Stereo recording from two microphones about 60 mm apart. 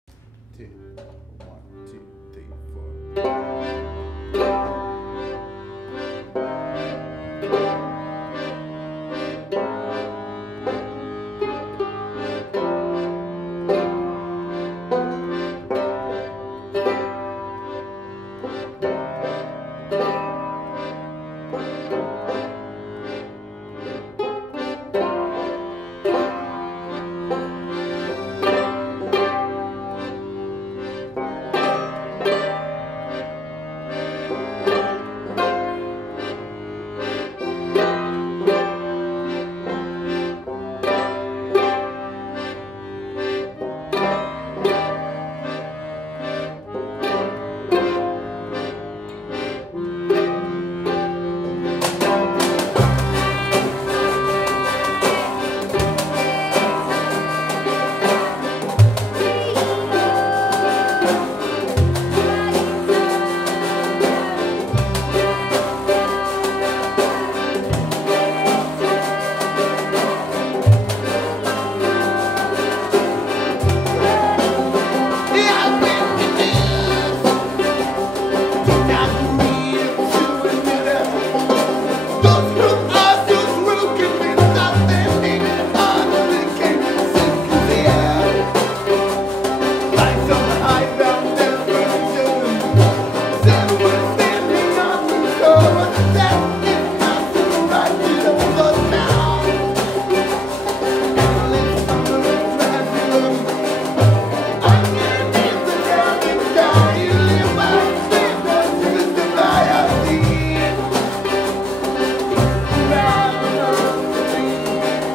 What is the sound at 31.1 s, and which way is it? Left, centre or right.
Music, centre.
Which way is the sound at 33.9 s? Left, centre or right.
Centre.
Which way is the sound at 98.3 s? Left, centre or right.
Centre.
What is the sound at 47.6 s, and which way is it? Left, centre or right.
Music, centre.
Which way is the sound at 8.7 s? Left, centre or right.
Left.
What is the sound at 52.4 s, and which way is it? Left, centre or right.
Music, centre.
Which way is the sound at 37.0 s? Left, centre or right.
Centre.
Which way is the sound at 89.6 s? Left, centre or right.
Centre.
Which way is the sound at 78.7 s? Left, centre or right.
Centre.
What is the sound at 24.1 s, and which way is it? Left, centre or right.
Music, centre.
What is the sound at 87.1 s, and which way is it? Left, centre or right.
Music, centre.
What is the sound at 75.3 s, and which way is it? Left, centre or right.
Music, centre.